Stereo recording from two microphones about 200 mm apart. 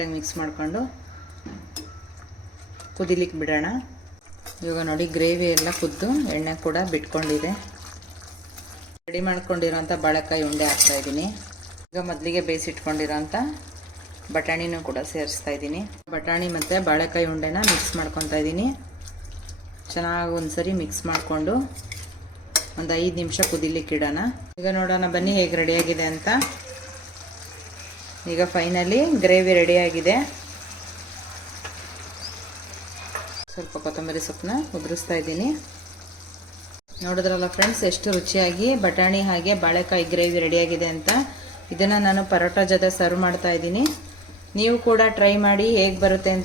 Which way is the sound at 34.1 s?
15° left (ahead or behind).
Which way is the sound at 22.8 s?
20° left (ahead or behind).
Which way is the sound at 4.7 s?
25° left (ahead or behind).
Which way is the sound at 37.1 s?
25° left (ahead or behind).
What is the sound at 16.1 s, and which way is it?
Speech, 20° left (ahead or behind).